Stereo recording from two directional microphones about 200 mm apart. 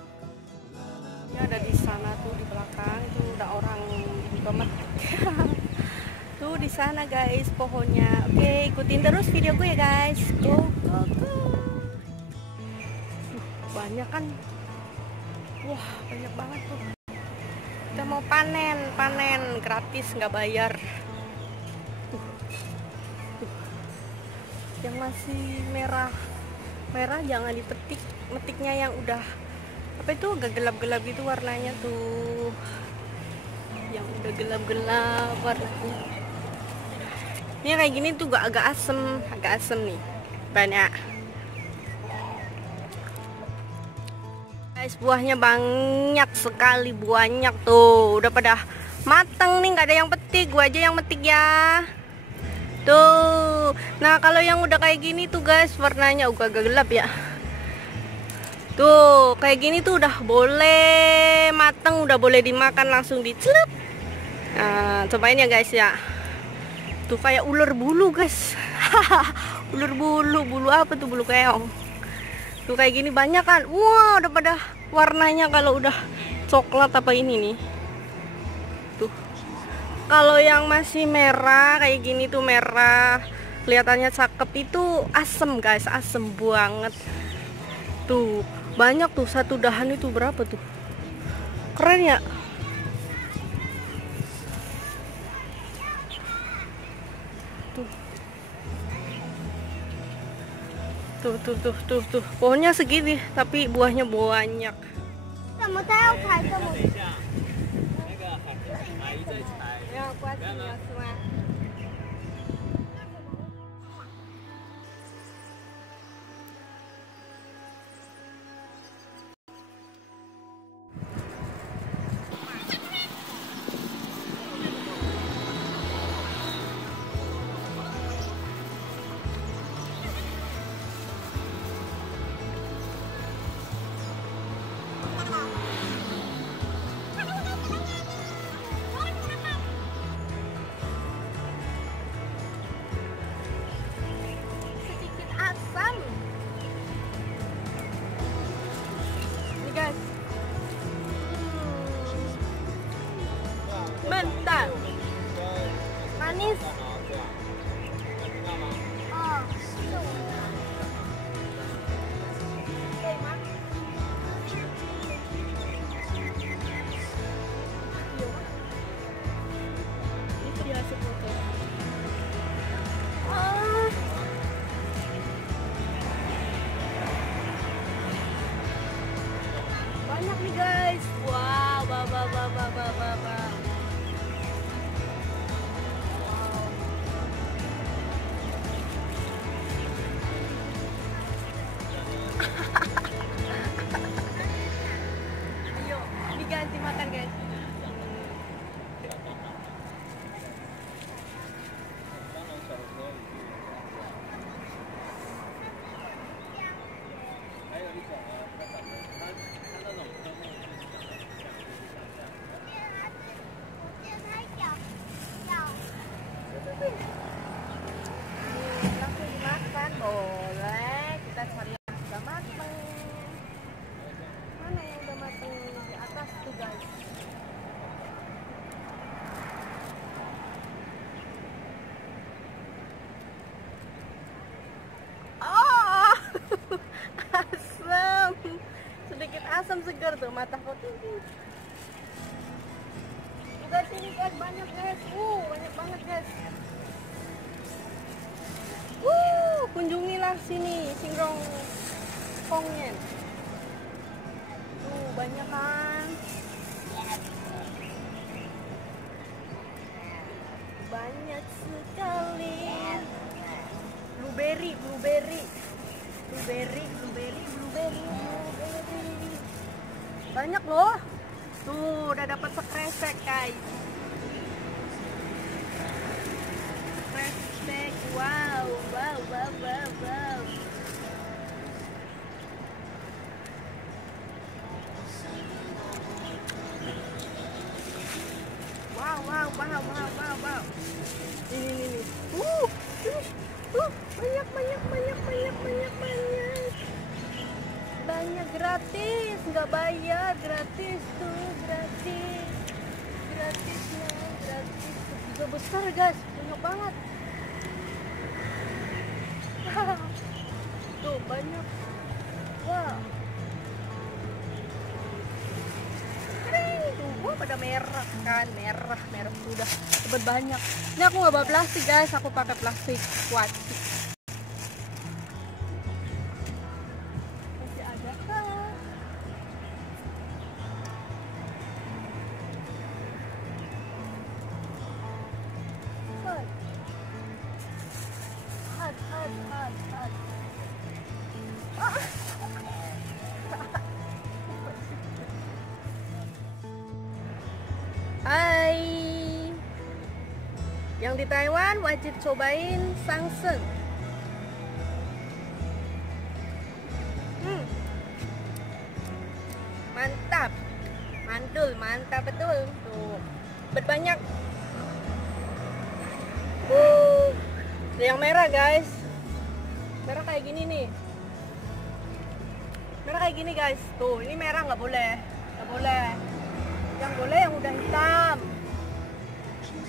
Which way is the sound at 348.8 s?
25° left (ahead or behind).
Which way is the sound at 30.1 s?
5° right (ahead or behind).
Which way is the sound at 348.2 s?
Centre (ahead or behind).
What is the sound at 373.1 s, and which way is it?
Speech, 10° right (ahead or behind).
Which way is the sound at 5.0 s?
15° right (ahead or behind).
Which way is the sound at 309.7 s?
10° left (ahead or behind).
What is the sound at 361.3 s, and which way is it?
Speech, centre (ahead or behind).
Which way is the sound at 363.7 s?
Centre (ahead or behind).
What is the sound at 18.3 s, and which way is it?
Speech, 5° right (ahead or behind).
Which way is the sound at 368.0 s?
Centre (ahead or behind).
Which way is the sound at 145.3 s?
Centre (ahead or behind).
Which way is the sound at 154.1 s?
Centre (ahead or behind).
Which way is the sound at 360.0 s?
Centre (ahead or behind).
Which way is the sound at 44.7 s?
Centre (ahead or behind).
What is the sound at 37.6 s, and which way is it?
Speech, centre (ahead or behind).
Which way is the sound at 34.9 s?
5° right (ahead or behind).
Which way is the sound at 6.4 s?
15° right (ahead or behind).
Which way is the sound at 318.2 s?
15° left (ahead or behind).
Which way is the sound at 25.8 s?
15° right (ahead or behind).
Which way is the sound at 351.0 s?
Centre (ahead or behind).